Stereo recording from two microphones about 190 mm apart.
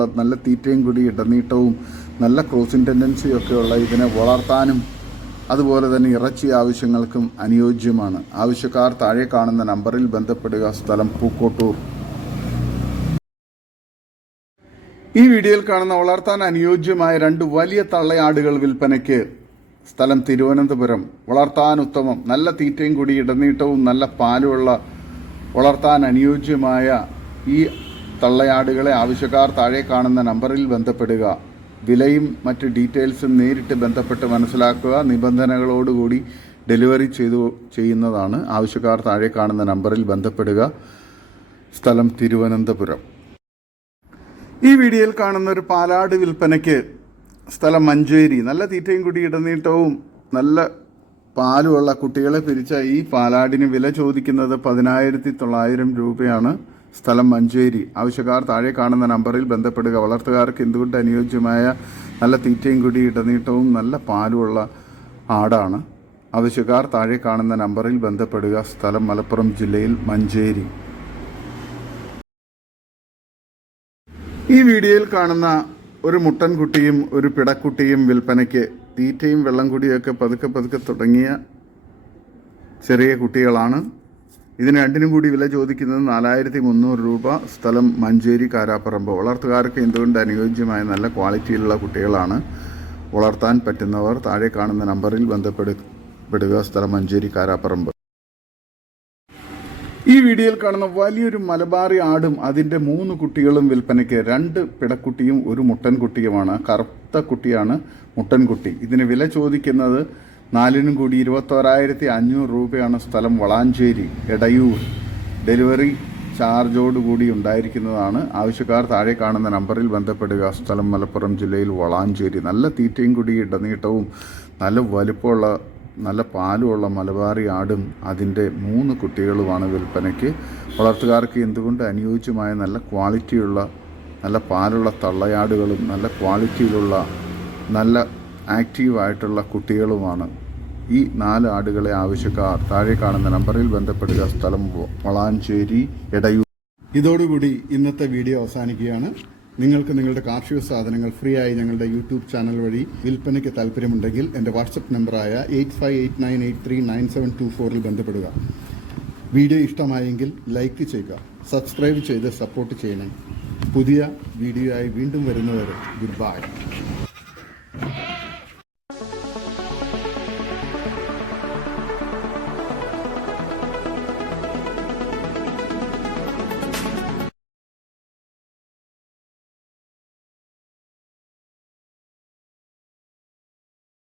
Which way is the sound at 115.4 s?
15° right (ahead or behind).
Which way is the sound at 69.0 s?
10° right (ahead or behind).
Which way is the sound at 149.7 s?
65° right (ahead or behind).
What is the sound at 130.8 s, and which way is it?
Speech, 5° right (ahead or behind).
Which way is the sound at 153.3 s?
60° right (ahead or behind).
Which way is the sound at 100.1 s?
10° right (ahead or behind).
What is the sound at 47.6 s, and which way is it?
A man's voice, 5° right (ahead or behind).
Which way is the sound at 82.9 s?
10° right (ahead or behind).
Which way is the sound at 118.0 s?
15° right (ahead or behind).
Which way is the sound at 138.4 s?
10° right (ahead or behind).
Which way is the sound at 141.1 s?
10° right (ahead or behind).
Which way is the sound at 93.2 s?
10° right (ahead or behind).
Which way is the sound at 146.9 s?
55° right (ahead or behind).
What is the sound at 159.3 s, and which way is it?
Speech, 55° right (ahead or behind).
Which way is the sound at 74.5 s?
10° right (ahead or behind).